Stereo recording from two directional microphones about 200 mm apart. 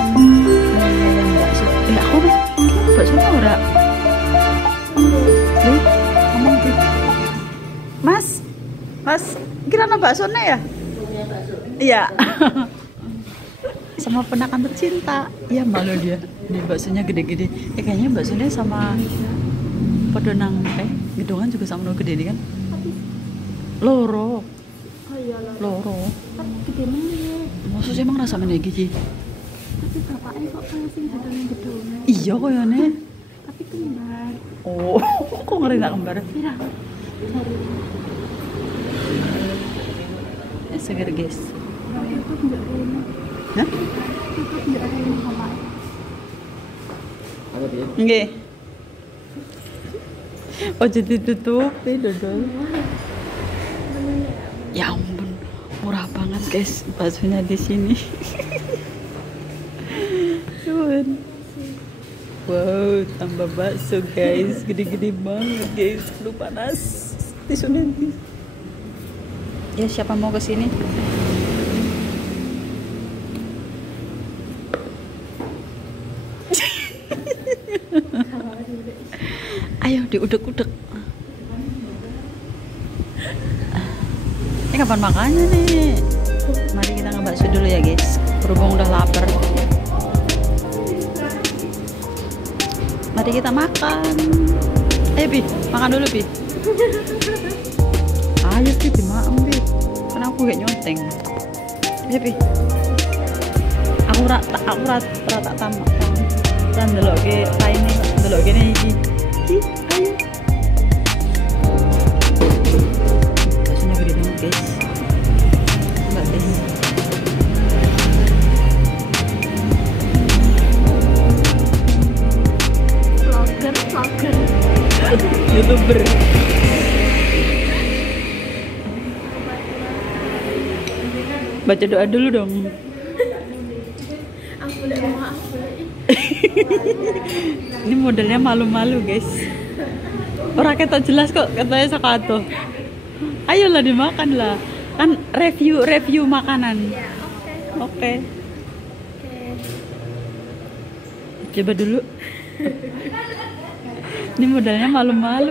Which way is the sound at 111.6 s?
Centre (ahead or behind).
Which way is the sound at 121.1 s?
Centre (ahead or behind).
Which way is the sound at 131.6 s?
5° right (ahead or behind).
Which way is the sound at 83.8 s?
5° right (ahead or behind).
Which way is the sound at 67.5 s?
15° left (ahead or behind).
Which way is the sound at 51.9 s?
15° left (ahead or behind).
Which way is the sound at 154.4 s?
5° right (ahead or behind).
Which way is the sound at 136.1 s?
5° right (ahead or behind).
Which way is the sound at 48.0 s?
Centre (ahead or behind).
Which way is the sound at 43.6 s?
15° left (ahead or behind).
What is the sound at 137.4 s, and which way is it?
A woman's voice, 5° right (ahead or behind).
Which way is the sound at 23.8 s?
5° left (ahead or behind).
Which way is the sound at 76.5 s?
Centre (ahead or behind).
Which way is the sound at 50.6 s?
Centre (ahead or behind).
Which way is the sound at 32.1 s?
5° left (ahead or behind).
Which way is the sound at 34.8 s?
5° left (ahead or behind).